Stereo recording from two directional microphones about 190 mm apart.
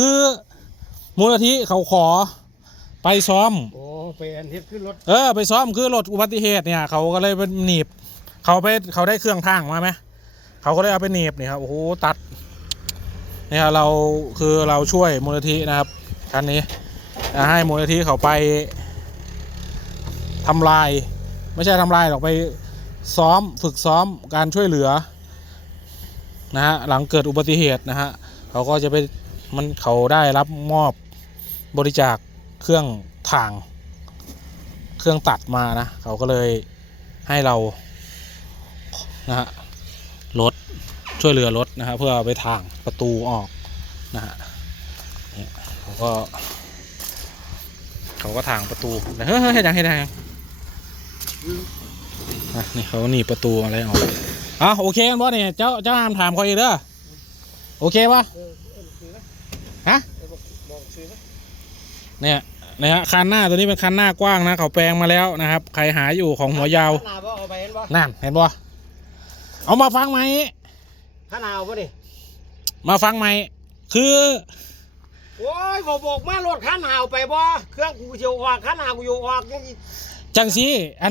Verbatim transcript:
คือมูลนิธิเขาขอไปซ้อมโอ้ไปอันเทปขึ้นรถเออไปซ้อมคือรถอุบัติเหตุเนี่ยเขาก็เลยเป็นหนีบเขาไปเขาได้เครื่องทางมาไหมเขาก็ได้เอาไปหนีบนี่ครับโอ้โหตัดเนี่ยเราคือเราช่วยมูลนิธินะครับคันนี้ให้มูลนิธิเขาไปทำลายไม่ใช่ทำลายหรอกไปซ้อมฝึกซ้อมการช่วยเหลือนะฮะหลังเกิดอุบัติเหตุนะฮะเขาก็จะไปมันเขาได้รับมอบบริจาคเครื่องถ่างเครื่องตัดมานะเขาก็เลยให้เรานะฮะรถช่วยเหลือรถนะฮะเพื่อไปถ่างประตูออกนะฮะเขาก็เขาก็ถ่างประตูเฮ้ยให้ดังให้ดังนะนี่เขาหนีประตูอะไรออกอ่ะโอเคกันบ่เนี่ยเจ้าเจ้าห้ามถามเขาอีกเด้อโอเคปะฮะเนี่ยนะฮะคันหน้าตัวนี้เป็นคันหน้ากว้างนะเขาแปลงมาแล้วนะครับใครหาอยู่ของหัวยาวนั่นเห็นบ่เอามาฟังไหมข้าหนาวปะดิมาฟังไหมคือโอ้ยบอกบอกมารถข้าหนาวไปบ่เครื่องกูเชียวออกข้าหนาวกูอยู่ออกจังสิ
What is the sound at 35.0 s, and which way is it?
A man's voice, 30° left (ahead or behind).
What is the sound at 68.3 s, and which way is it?
A woman's voice, 45° left (ahead or behind).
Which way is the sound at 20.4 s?
30° left (ahead or behind).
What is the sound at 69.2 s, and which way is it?
Speech, 30° left (ahead or behind).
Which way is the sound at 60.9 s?
40° left (ahead or behind).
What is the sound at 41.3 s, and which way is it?
Speech, 35° left (ahead or behind).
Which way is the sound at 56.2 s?
25° left (ahead or behind).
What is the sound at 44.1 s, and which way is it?
Speech, 25° left (ahead or behind).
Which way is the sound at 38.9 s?
35° left (ahead or behind).